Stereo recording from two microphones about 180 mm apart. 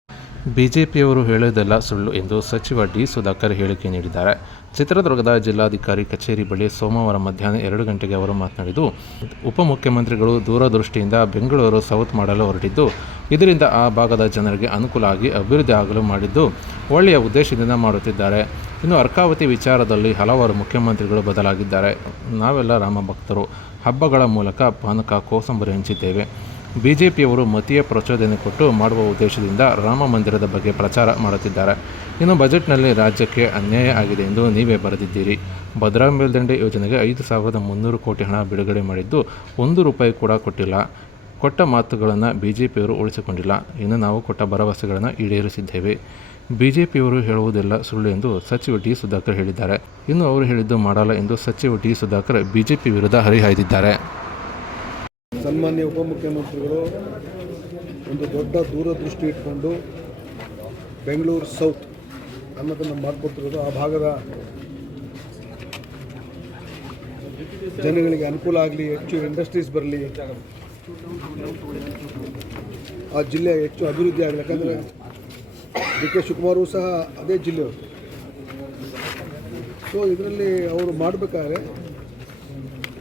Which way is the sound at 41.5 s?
45° left (ahead or behind).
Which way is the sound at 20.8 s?
40° left (ahead or behind).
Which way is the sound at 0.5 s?
35° left (ahead or behind).